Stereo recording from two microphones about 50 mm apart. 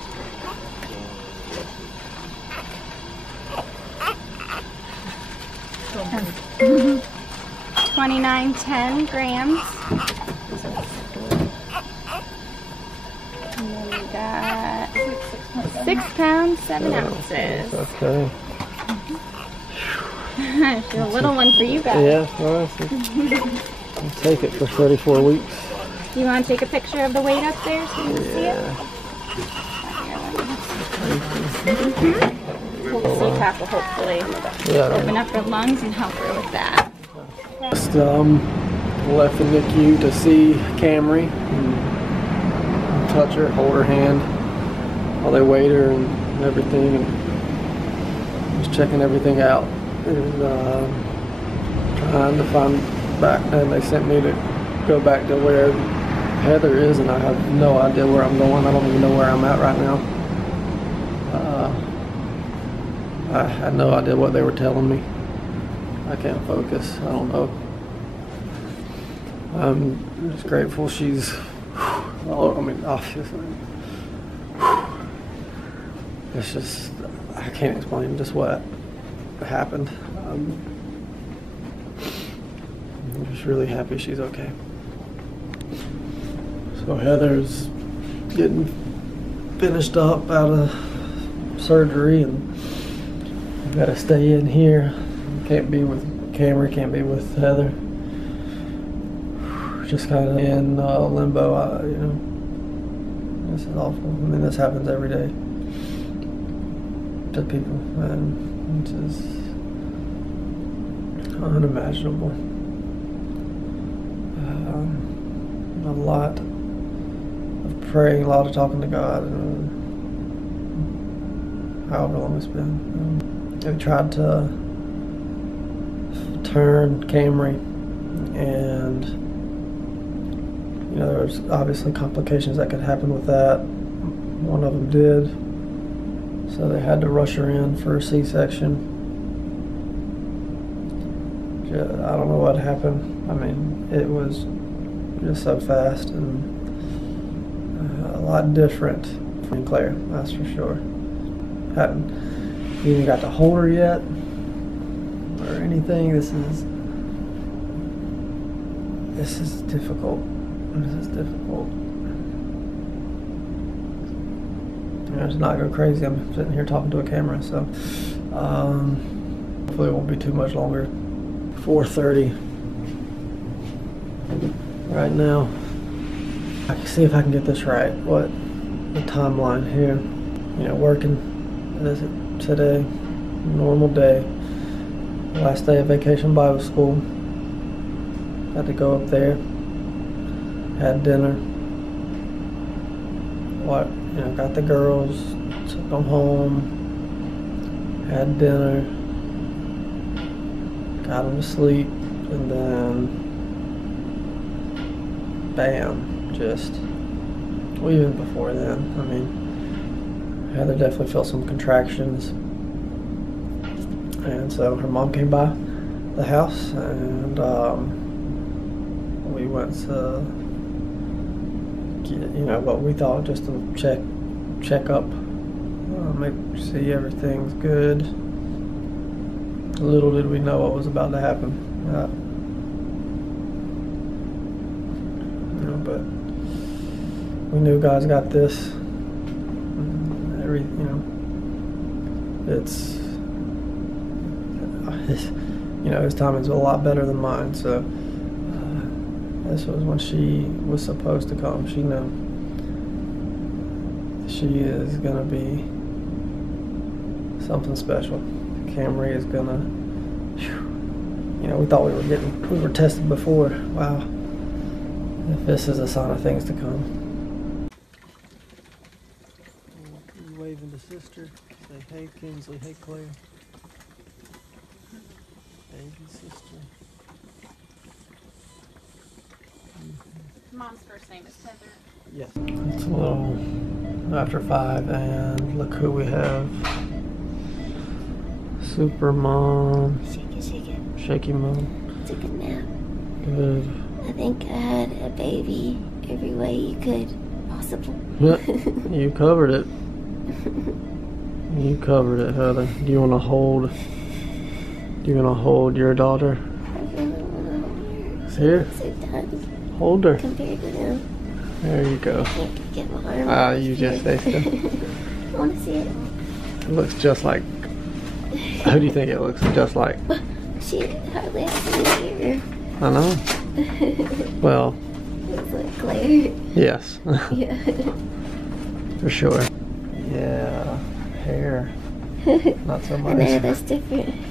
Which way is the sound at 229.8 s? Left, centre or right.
Centre.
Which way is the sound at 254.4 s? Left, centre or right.
Centre.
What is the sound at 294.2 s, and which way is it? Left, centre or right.
Speech, centre.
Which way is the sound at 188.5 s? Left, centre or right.
Centre.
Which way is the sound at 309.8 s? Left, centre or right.
Centre.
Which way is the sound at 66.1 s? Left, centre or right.
Centre.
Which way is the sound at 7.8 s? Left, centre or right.
Left.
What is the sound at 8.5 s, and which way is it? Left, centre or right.
Speech, right.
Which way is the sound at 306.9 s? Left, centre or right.
Centre.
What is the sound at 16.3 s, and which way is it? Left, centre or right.
Speech, centre.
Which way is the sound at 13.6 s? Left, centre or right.
Centre.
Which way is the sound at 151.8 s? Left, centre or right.
Centre.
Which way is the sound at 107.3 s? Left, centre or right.
Centre.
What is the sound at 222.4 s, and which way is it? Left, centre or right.
Speech, centre.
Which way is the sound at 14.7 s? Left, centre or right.
Centre.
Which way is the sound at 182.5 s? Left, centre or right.
Centre.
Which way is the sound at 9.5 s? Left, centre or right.
Centre.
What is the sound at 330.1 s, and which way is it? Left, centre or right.
Speech, centre.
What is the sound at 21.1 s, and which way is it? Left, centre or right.
Speech, centre.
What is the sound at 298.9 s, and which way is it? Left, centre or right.
Speech, centre.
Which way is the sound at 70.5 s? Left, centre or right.
Centre.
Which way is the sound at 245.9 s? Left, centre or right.
Centre.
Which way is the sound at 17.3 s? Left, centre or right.
Centre.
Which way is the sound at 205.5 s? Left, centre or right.
Centre.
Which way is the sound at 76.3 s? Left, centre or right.
Centre.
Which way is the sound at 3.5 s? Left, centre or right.
Centre.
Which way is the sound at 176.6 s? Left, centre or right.
Centre.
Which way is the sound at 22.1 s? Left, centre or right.
Centre.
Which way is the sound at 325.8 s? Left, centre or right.
Centre.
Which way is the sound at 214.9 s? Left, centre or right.
Centre.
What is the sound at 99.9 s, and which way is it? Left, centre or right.
Mantra, centre.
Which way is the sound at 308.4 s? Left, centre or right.
Centre.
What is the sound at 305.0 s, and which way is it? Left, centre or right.
Speech, centre.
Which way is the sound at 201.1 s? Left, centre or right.
Centre.